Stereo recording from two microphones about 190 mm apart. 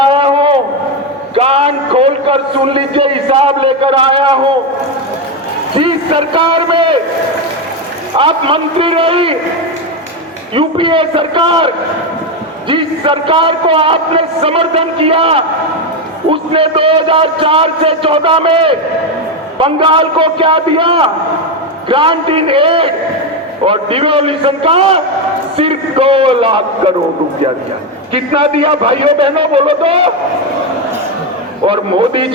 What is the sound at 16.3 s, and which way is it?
A man's voice, 30° right (ahead or behind).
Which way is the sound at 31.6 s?
25° right (ahead or behind).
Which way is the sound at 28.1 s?
30° right (ahead or behind).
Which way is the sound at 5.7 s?
25° right (ahead or behind).